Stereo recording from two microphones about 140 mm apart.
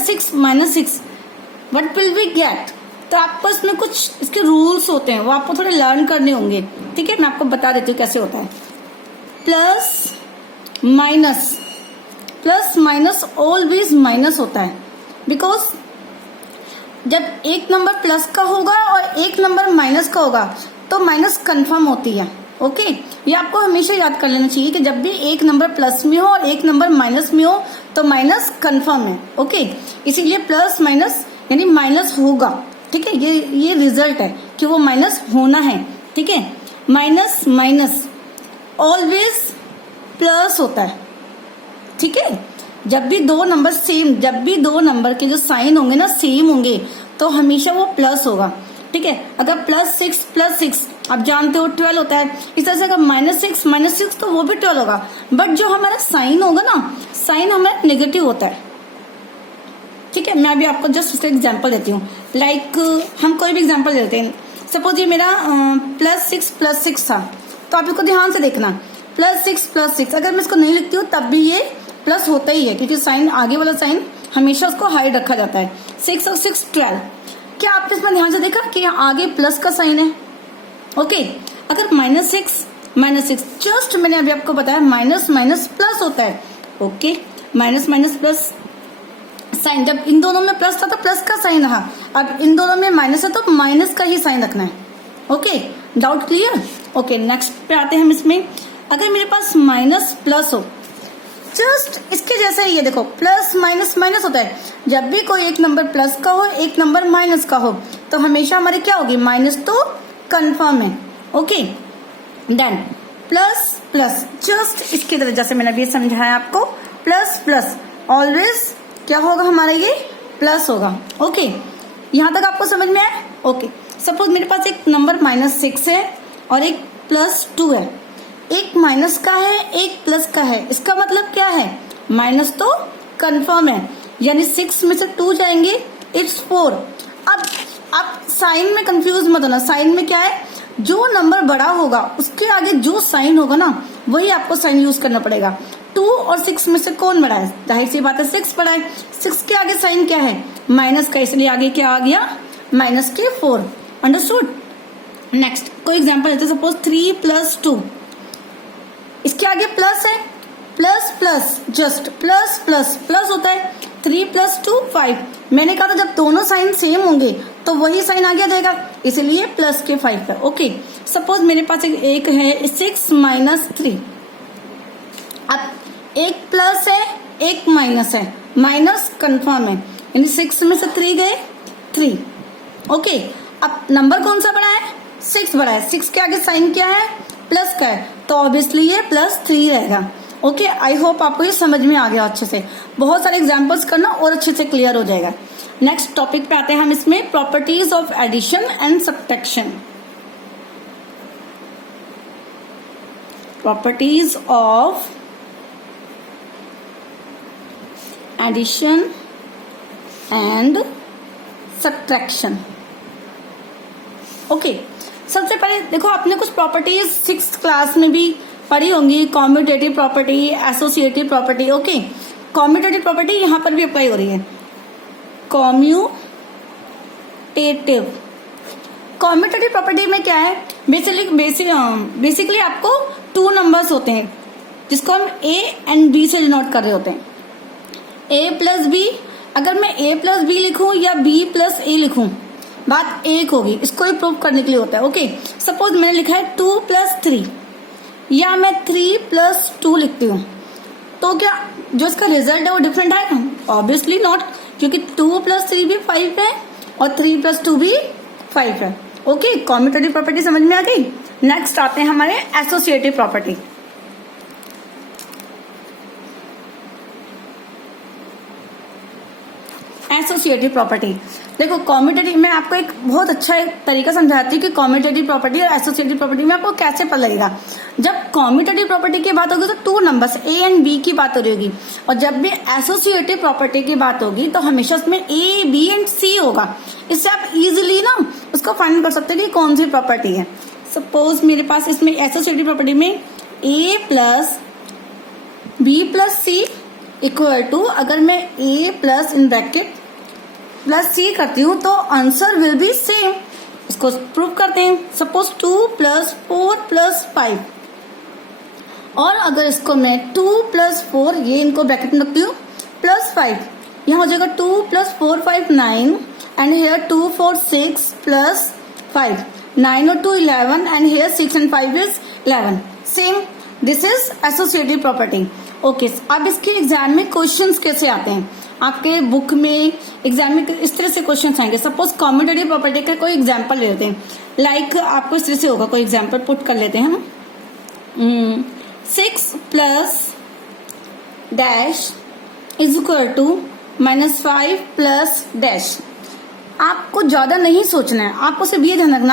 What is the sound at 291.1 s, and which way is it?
A woman's voice, 40° left (ahead or behind).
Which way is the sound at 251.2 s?
30° left (ahead or behind).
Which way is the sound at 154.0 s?
40° left (ahead or behind).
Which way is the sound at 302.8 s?
25° left (ahead or behind).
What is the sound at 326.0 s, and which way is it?
A woman's voice, 35° left (ahead or behind).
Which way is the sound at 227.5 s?
40° left (ahead or behind).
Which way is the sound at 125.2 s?
25° left (ahead or behind).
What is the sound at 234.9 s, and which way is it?
A woman's voice, 45° left (ahead or behind).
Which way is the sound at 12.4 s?
35° left (ahead or behind).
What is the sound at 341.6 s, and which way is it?
A woman's voice, 25° left (ahead or behind).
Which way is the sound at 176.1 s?
35° left (ahead or behind).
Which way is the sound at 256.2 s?
35° left (ahead or behind).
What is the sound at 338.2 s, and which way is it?
A woman's voice, 40° left (ahead or behind).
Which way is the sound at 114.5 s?
15° left (ahead or behind).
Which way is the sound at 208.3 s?
40° left (ahead or behind).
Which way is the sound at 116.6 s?
20° left (ahead or behind).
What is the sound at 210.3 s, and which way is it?
A woman's voice, 30° left (ahead or behind).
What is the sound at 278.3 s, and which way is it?
A woman's voice, 45° left (ahead or behind).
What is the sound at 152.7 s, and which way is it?
A woman's voice, 25° left (ahead or behind).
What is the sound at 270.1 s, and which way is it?
A woman's voice, 45° left (ahead or behind).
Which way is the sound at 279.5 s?
30° left (ahead or behind).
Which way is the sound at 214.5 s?
30° left (ahead or behind).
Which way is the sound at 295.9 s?
30° left (ahead or behind).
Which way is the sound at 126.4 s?
40° left (ahead or behind).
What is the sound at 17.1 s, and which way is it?
Speech, 35° left (ahead or behind).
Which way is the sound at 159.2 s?
25° left (ahead or behind).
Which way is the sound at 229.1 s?
30° left (ahead or behind).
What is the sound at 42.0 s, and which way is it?
A woman's voice, 35° left (ahead or behind).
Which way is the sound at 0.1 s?
40° left (ahead or behind).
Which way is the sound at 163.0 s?
35° left (ahead or behind).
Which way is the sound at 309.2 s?
35° left (ahead or behind).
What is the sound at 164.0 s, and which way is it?
A woman's voice, 35° left (ahead or behind).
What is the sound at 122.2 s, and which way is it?
A woman's voice, 25° left (ahead or behind).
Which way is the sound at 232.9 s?
45° left (ahead or behind).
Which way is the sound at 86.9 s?
45° left (ahead or behind).